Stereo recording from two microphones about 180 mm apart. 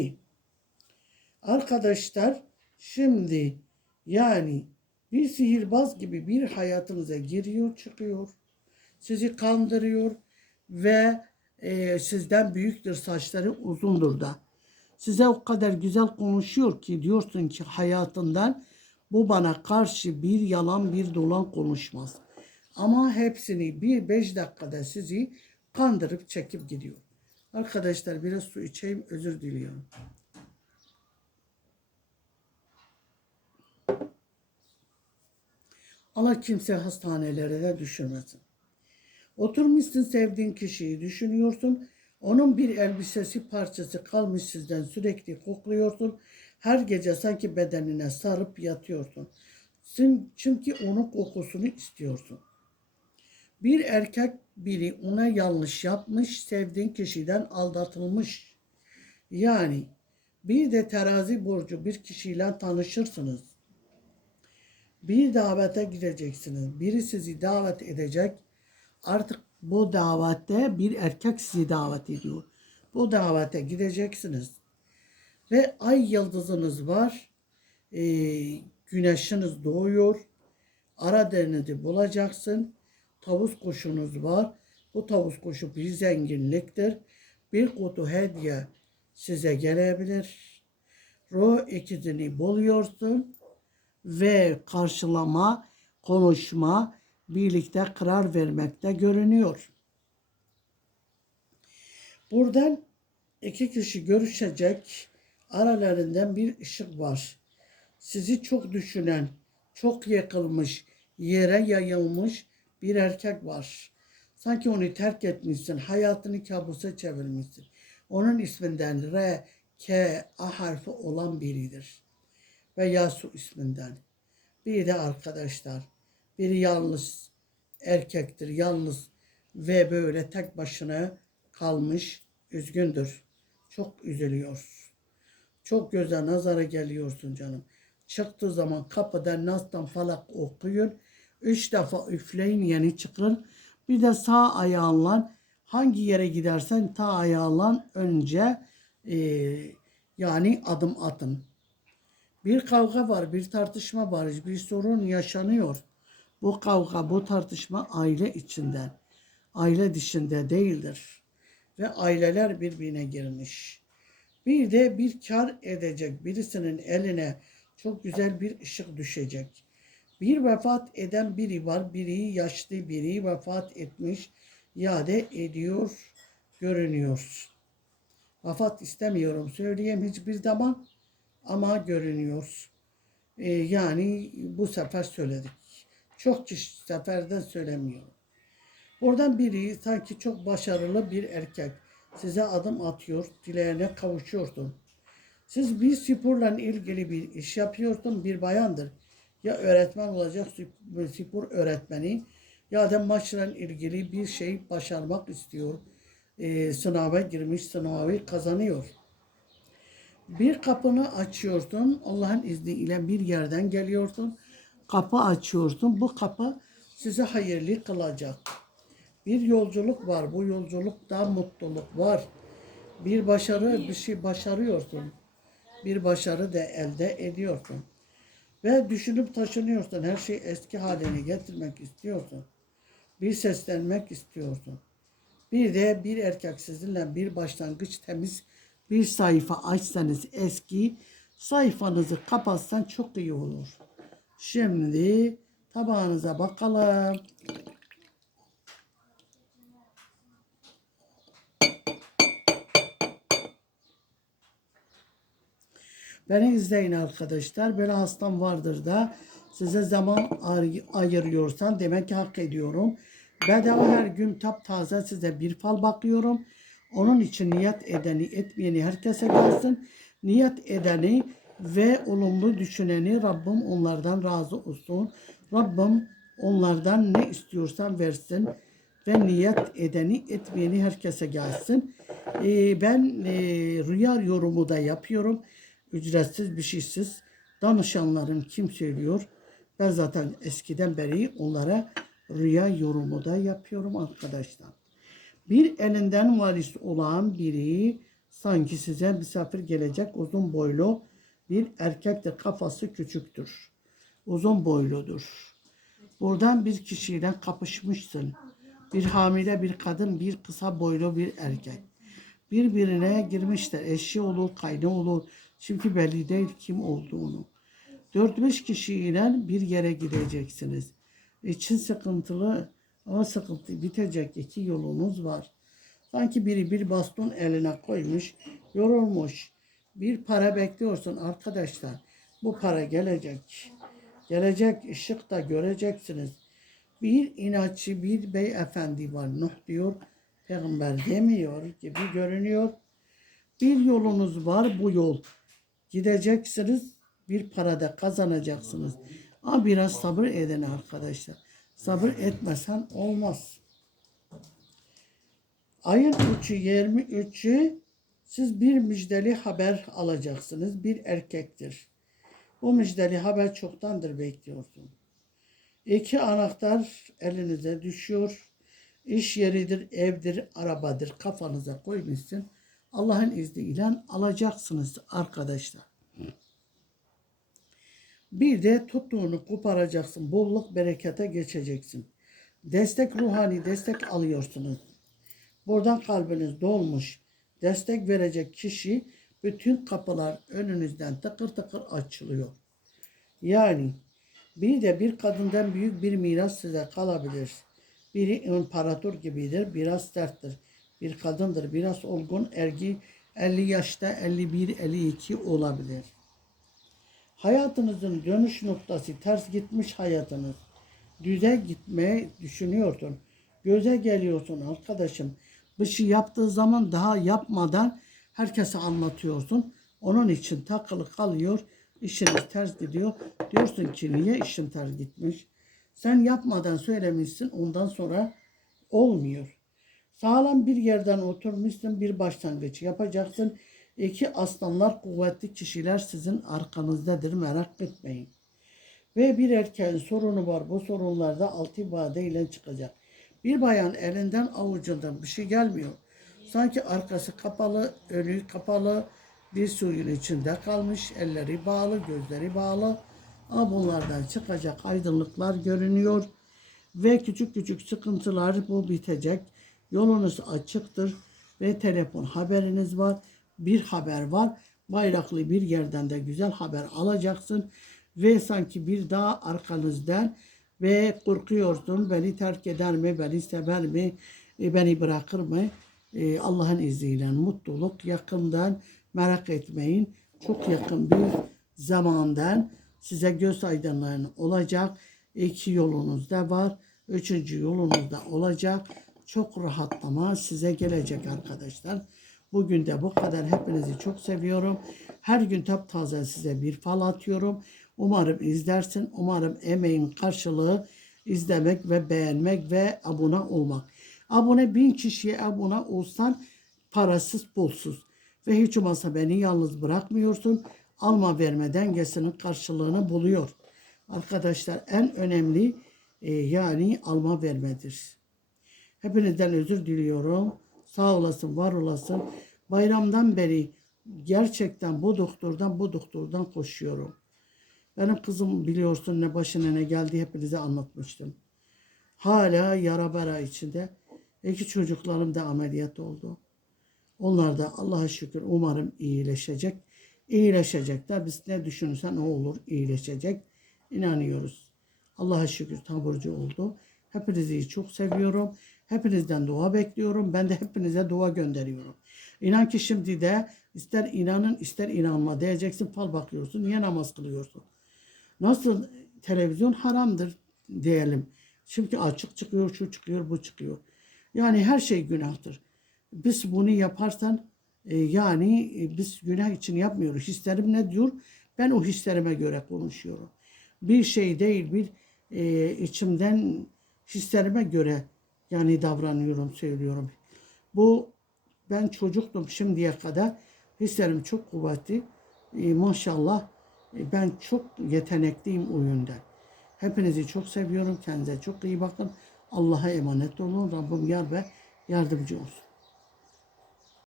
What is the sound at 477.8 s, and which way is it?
Speech, 40° left (ahead or behind).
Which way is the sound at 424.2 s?
45° left (ahead or behind).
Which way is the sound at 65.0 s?
55° left (ahead or behind).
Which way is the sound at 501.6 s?
45° left (ahead or behind).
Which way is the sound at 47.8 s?
55° left (ahead or behind).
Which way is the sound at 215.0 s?
35° left (ahead or behind).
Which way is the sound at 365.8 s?
50° left (ahead or behind).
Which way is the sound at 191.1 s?
55° left (ahead or behind).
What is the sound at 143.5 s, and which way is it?
Speech, 35° left (ahead or behind).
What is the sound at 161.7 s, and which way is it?
Speech, 60° left (ahead or behind).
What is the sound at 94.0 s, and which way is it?
Speech, 50° left (ahead or behind).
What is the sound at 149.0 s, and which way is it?
Speech, 50° left (ahead or behind).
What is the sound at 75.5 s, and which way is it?
Speech, 60° left (ahead or behind).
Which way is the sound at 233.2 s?
55° left (ahead or behind).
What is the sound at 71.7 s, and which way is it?
Speech, 35° left (ahead or behind).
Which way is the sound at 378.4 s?
55° left (ahead or behind).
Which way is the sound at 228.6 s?
55° left (ahead or behind).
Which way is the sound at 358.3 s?
45° left (ahead or behind).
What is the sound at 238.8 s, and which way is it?
Speech, 50° left (ahead or behind).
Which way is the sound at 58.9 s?
55° left (ahead or behind).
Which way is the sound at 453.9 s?
55° left (ahead or behind).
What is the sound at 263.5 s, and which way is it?
Speech, 45° left (ahead or behind).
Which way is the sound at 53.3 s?
55° left (ahead or behind).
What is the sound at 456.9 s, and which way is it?
Speech, 40° left (ahead or behind).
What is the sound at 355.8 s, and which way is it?
Speech, 50° left (ahead or behind).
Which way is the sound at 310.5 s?
45° left (ahead or behind).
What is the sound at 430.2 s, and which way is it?
Speech, 45° left (ahead or behind).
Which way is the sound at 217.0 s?
55° left (ahead or behind).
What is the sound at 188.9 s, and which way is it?
Speech, 55° left (ahead or behind).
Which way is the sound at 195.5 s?
55° left (ahead or behind).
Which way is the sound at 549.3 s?
45° left (ahead or behind).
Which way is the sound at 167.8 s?
55° left (ahead or behind).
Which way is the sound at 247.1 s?
Centre (ahead or behind).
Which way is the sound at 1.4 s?
55° left (ahead or behind).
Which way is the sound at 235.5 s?
55° left (ahead or behind).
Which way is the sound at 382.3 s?
50° left (ahead or behind).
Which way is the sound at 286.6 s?
45° left (ahead or behind).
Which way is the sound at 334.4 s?
45° left (ahead or behind).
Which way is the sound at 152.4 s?
60° left (ahead or behind).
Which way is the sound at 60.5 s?
55° left (ahead or behind).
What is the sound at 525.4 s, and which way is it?
A man's voice, 45° left (ahead or behind).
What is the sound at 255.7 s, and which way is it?
Speech, 50° left (ahead or behind).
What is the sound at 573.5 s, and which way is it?
Speech, 45° left (ahead or behind).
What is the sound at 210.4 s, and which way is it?
Speech, 55° left (ahead or behind).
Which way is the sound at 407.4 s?
40° left (ahead or behind).